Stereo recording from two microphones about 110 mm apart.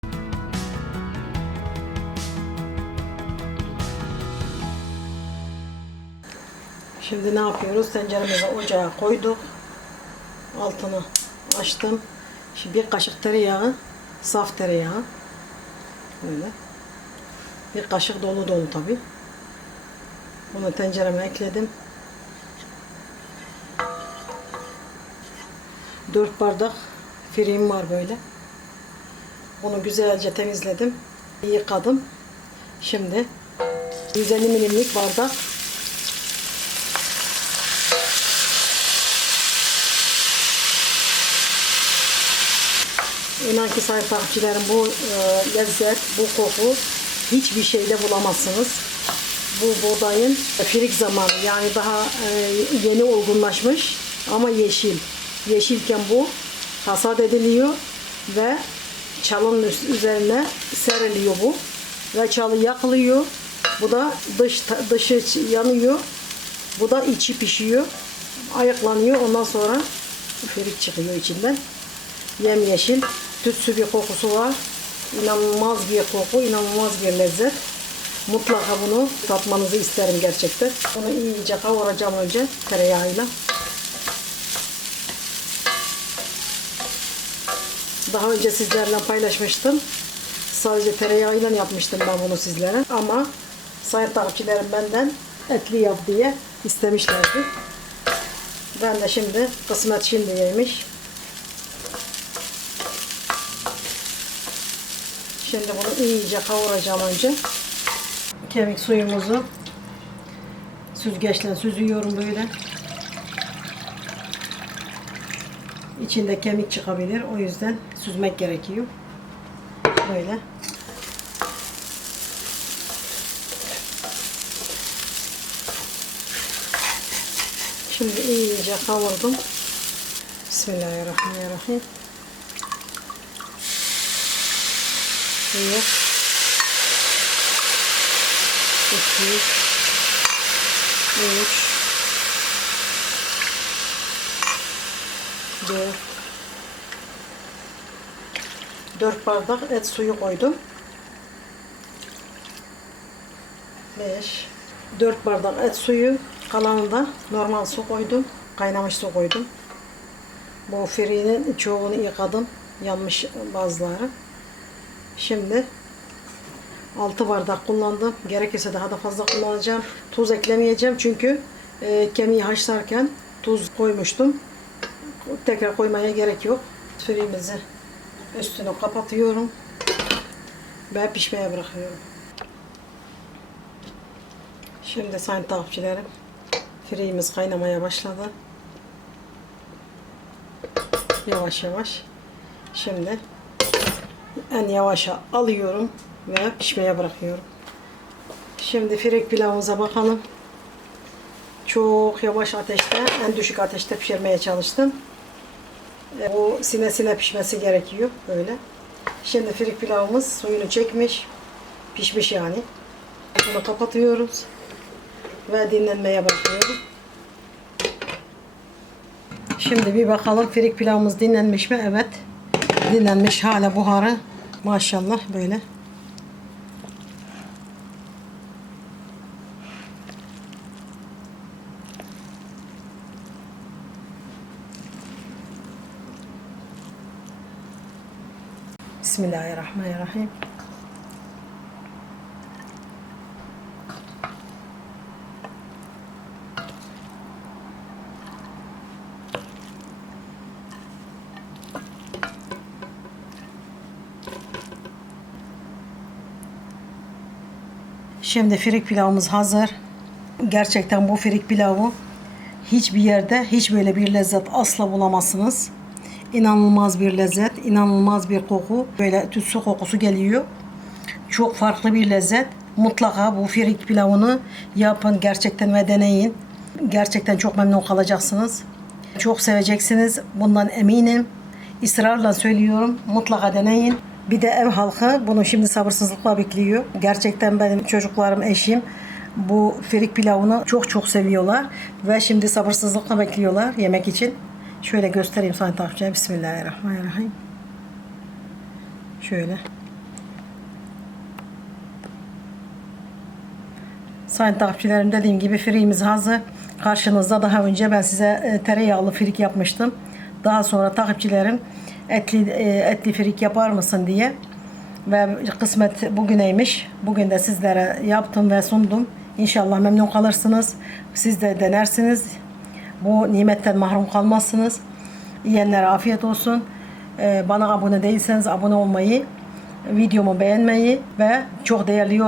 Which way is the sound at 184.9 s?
35° left (ahead or behind).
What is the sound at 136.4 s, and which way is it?
Stir, centre (ahead or behind).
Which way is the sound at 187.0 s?
35° left (ahead or behind).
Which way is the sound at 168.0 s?
30° left (ahead or behind).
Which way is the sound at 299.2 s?
25° right (ahead or behind).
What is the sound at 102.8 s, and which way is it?
Stir, centre (ahead or behind).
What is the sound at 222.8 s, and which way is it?
Speech, centre (ahead or behind).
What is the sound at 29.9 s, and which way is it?
A woman's voice, 35° left (ahead or behind).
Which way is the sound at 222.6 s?
20° left (ahead or behind).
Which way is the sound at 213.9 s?
30° right (ahead or behind).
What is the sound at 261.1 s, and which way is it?
Speech, 5° right (ahead or behind).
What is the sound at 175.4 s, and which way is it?
Speech, 35° left (ahead or behind).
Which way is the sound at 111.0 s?
10° right (ahead or behind).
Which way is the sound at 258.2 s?
Centre (ahead or behind).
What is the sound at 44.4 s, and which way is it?
Speech, centre (ahead or behind).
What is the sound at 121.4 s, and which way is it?
Stir, centre (ahead or behind).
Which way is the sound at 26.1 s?
40° left (ahead or behind).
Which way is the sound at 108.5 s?
10° left (ahead or behind).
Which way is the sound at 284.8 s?
25° right (ahead or behind).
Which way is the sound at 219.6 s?
5° right (ahead or behind).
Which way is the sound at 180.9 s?
40° left (ahead or behind).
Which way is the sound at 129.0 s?
Centre (ahead or behind).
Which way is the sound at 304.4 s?
15° right (ahead or behind).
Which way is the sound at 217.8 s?
Centre (ahead or behind).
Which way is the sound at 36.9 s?
Centre (ahead or behind).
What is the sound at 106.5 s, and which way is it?
Speech, centre (ahead or behind).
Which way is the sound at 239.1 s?
20° right (ahead or behind).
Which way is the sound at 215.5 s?
30° right (ahead or behind).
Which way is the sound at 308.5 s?
10° right (ahead or behind).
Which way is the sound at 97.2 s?
Centre (ahead or behind).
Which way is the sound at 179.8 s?
Centre (ahead or behind).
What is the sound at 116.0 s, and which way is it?
Speech, 15° right (ahead or behind).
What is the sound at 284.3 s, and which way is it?
Speech, 20° right (ahead or behind).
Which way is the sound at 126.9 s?
Centre (ahead or behind).